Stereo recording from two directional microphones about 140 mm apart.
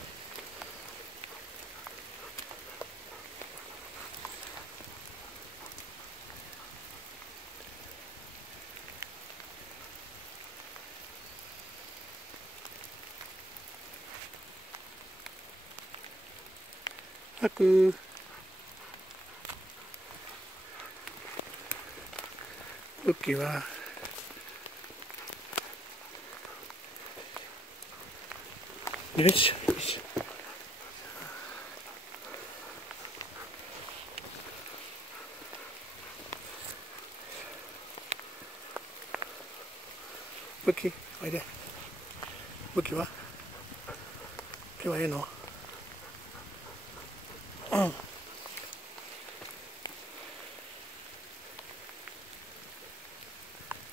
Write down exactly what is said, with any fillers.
ハクウキはよいしょよいしょ。ウキおいで。ウキは今日はええの？うん。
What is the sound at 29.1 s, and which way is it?
Speech, 40° left (ahead or behind).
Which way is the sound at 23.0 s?
5° left (ahead or behind).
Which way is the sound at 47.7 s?
10° left (ahead or behind).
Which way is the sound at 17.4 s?
5° right (ahead or behind).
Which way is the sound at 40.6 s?
Centre (ahead or behind).